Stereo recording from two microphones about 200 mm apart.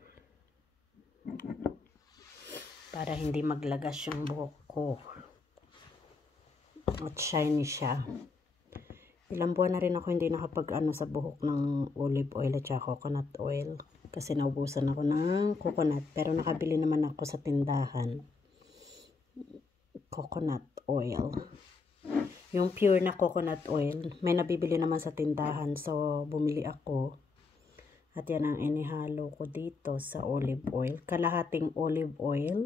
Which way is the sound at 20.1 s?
15° right (ahead or behind).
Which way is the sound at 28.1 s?
10° right (ahead or behind).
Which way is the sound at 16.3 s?
15° right (ahead or behind).